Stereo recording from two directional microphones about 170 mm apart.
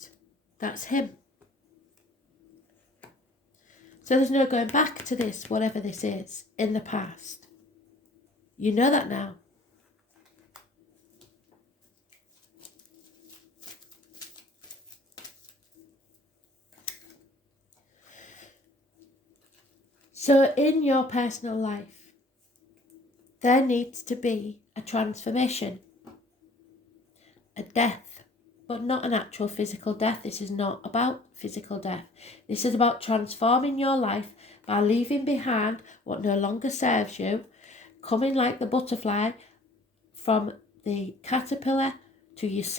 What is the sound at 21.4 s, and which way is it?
A woman's voice, 45° left (ahead or behind).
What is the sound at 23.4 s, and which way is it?
A woman's voice, 45° left (ahead or behind).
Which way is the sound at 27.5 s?
45° left (ahead or behind).